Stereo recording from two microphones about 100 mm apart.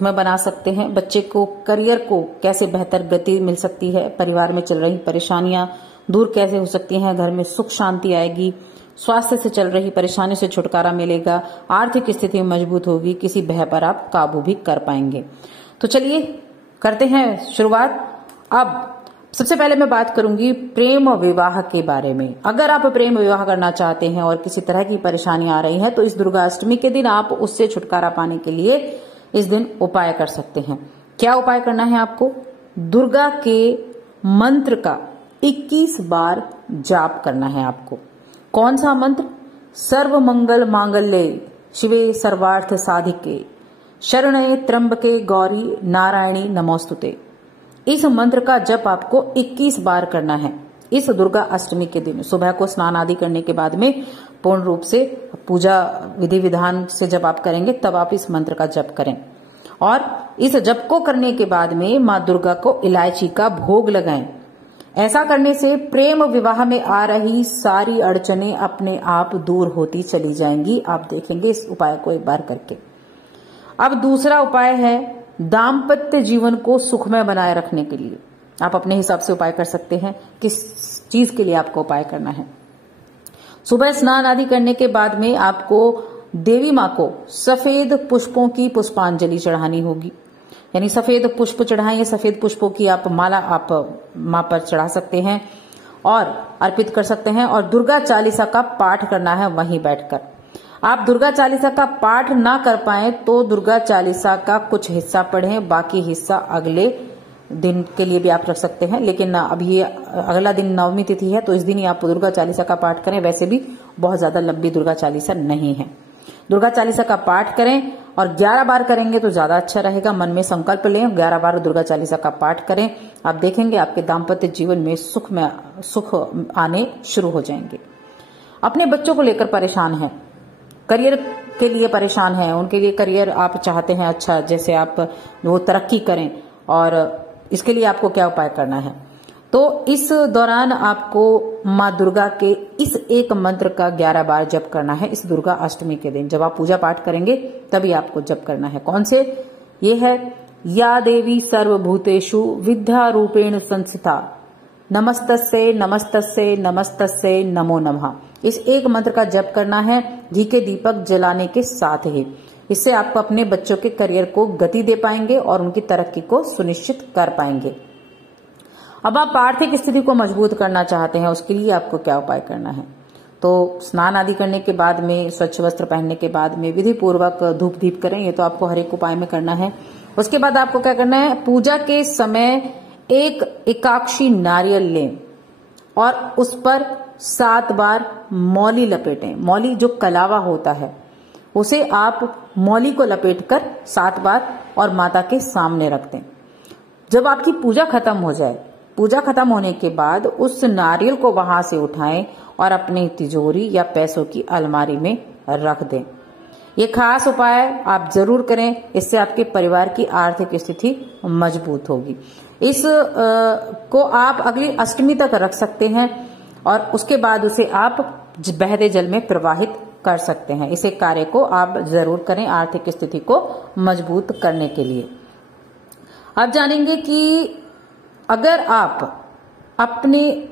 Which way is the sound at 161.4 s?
30° right (ahead or behind).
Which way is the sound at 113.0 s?
20° right (ahead or behind).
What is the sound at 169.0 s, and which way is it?
A woman's voice, 25° right (ahead or behind).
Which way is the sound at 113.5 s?
30° right (ahead or behind).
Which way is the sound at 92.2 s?
40° right (ahead or behind).